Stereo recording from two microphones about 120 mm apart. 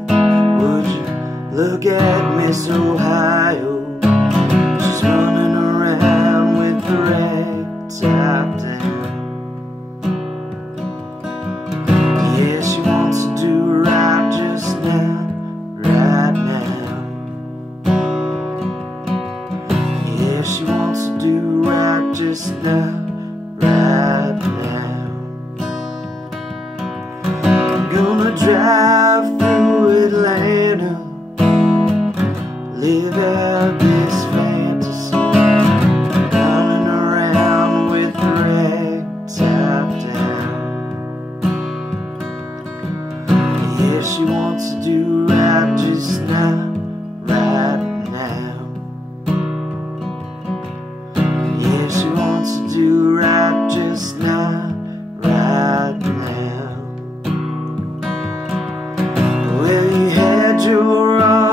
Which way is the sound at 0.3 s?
45° right (ahead or behind).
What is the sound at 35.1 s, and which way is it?
Music, 5° left (ahead or behind).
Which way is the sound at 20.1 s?
30° right (ahead or behind).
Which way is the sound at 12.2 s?
25° right (ahead or behind).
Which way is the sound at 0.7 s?
30° right (ahead or behind).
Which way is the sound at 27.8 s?
30° right (ahead or behind).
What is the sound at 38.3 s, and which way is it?
Music, 30° right (ahead or behind).